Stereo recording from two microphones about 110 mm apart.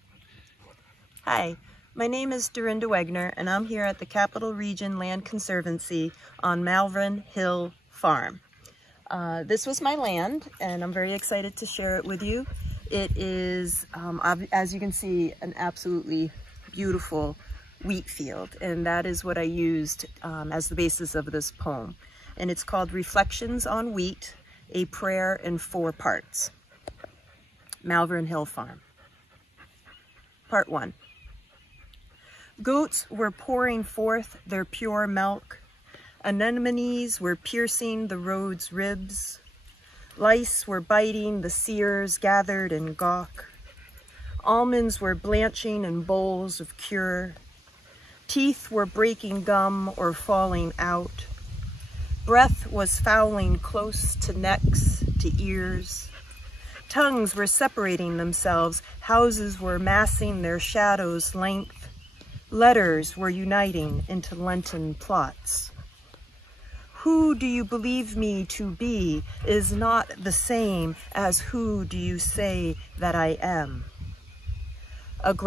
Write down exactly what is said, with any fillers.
Hi, my name is Dorinda Wegner and I'm here at the Capital Region Land Conservancy on Malvern Hill Farm. Uh, this was my land and I'm very excited to share it with you. It is, um, as you can see, an absolutely beautiful wheat field, and that is what I used um, as the basis of this poem. And it's called Reflections on Wheat, a Prayer in Four Parts. Malvern Hill Farm. Part one. Goats were pouring forth their pure milk. Anemones were piercing the road's ribs. Lice were biting the sears gathered in gawk. Almonds were blanching in bowls of cure. Teeth were breaking gum or falling out. Breath was fouling close to necks, to ears. Tongues were separating themselves. Houses were massing their shadows' length. Letters were uniting into Lenten plots. Who do you believe me to be is not the same as who do you say that I am. A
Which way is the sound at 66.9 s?
5° right (ahead or behind).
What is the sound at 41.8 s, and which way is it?
Speech, 20° left (ahead or behind).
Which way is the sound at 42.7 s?
15° left (ahead or behind).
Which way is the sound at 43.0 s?
5° left (ahead or behind).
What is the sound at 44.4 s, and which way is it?
Speech, centre (ahead or behind).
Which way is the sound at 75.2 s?
5° left (ahead or behind).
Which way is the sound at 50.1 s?
5° left (ahead or behind).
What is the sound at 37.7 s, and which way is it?
Speech, centre (ahead or behind).